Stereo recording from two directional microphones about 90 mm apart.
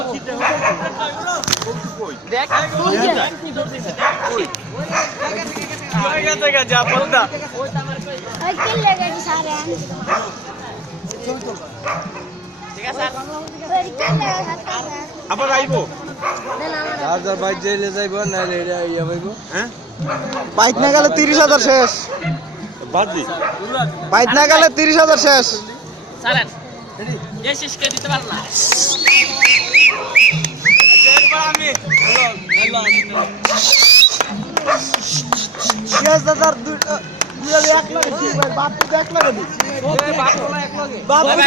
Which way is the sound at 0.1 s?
10° right (ahead or behind).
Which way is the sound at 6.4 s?
20° left (ahead or behind).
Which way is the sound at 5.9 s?
40° left (ahead or behind).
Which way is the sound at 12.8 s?
10° right (ahead or behind).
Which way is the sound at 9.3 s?
60° right (ahead or behind).